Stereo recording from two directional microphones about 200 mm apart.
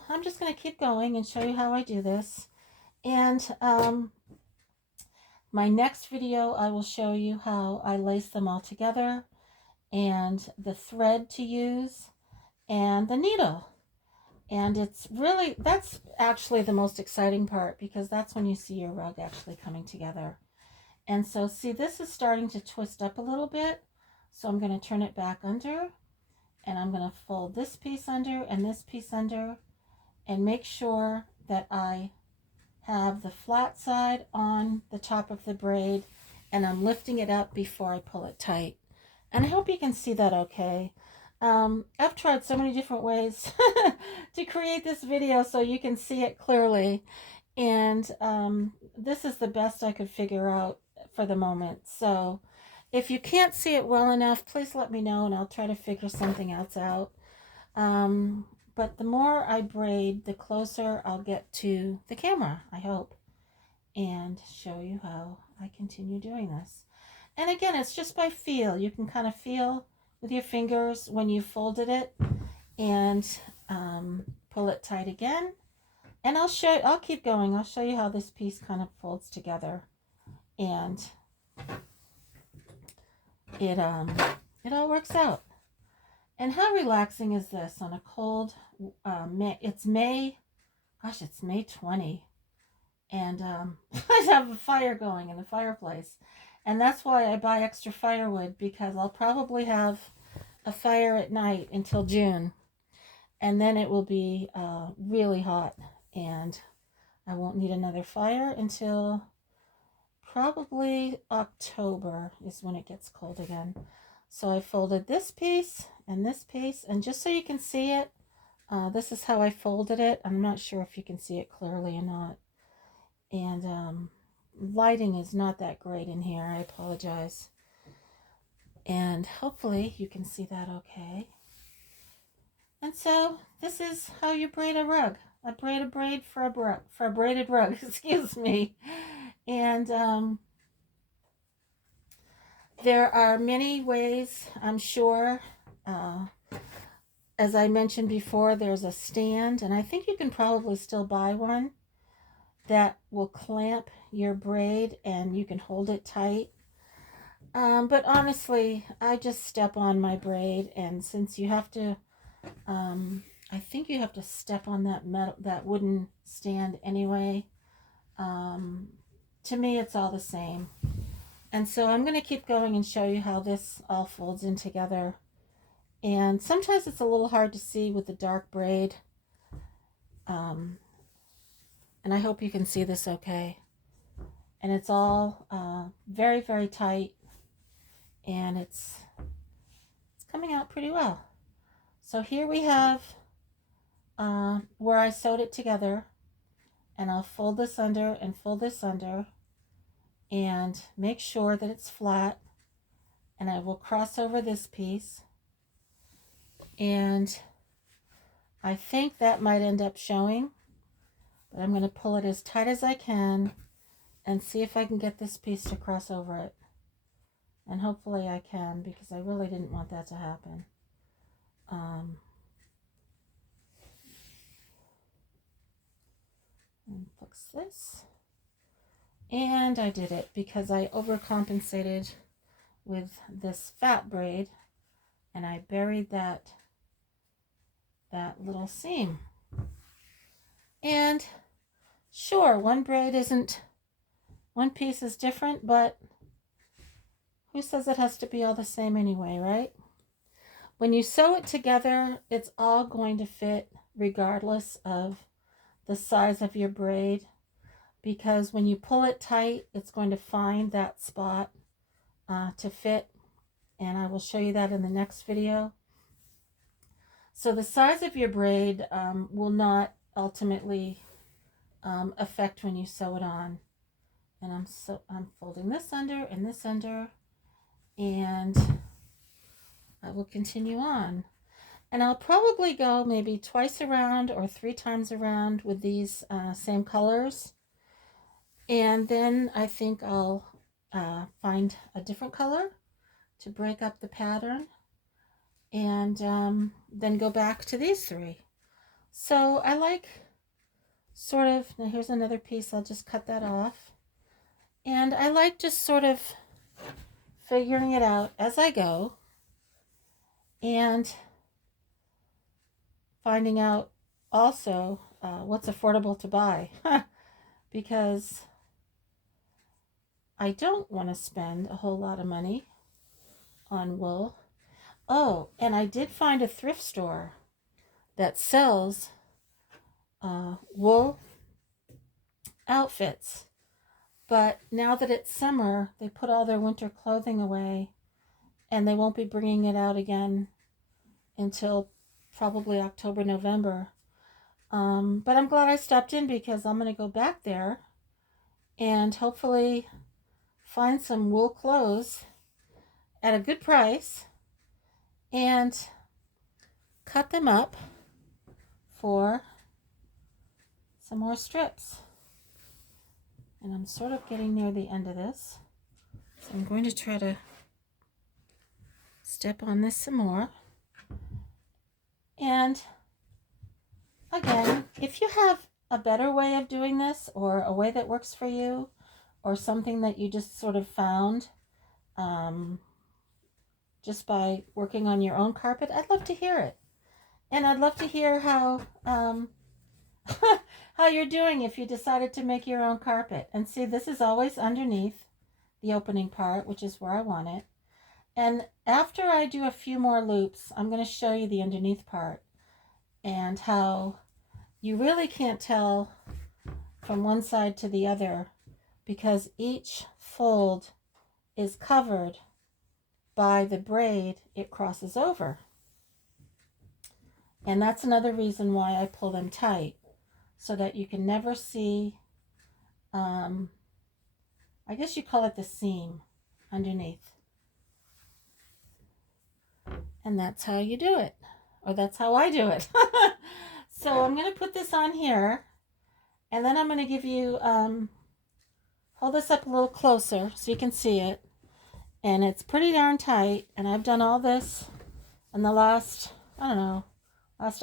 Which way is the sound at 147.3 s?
45° left (ahead or behind).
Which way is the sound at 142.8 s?
40° left (ahead or behind).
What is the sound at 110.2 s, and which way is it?
Speech, 40° left (ahead or behind).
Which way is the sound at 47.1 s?
40° left (ahead or behind).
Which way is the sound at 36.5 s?
45° left (ahead or behind).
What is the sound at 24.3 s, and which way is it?
Speech, 30° left (ahead or behind).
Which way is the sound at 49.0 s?
30° left (ahead or behind).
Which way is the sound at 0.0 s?
35° left (ahead or behind).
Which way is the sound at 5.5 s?
30° left (ahead or behind).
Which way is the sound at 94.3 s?
35° left (ahead or behind).